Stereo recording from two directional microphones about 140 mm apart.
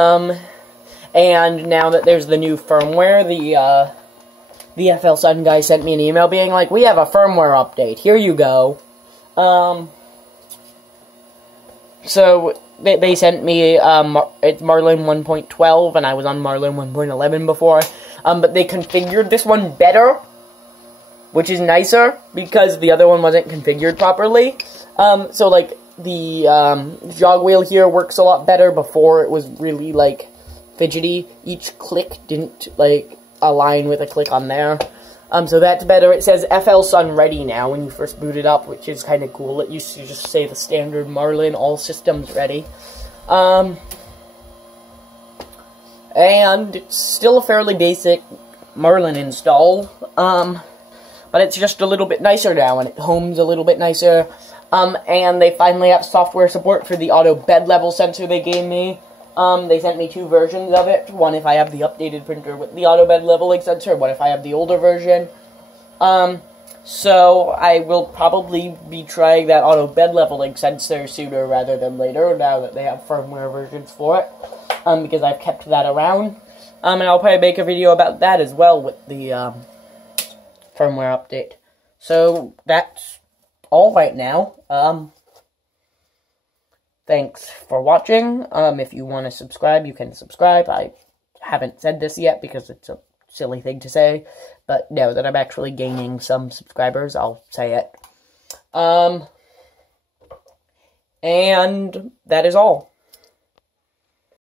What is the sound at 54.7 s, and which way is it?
Speech, 10° right (ahead or behind).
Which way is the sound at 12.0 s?
Centre (ahead or behind).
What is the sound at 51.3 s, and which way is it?
Speech, 10° right (ahead or behind).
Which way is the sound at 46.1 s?
25° right (ahead or behind).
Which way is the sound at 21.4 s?
20° right (ahead or behind).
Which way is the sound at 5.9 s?
20° right (ahead or behind).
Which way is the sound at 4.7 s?
50° right (ahead or behind).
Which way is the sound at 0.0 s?
5° right (ahead or behind).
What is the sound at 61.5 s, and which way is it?
Speech, centre (ahead or behind).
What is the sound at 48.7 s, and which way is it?
Speech, 5° right (ahead or behind).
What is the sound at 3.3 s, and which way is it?
Speech, 40° right (ahead or behind).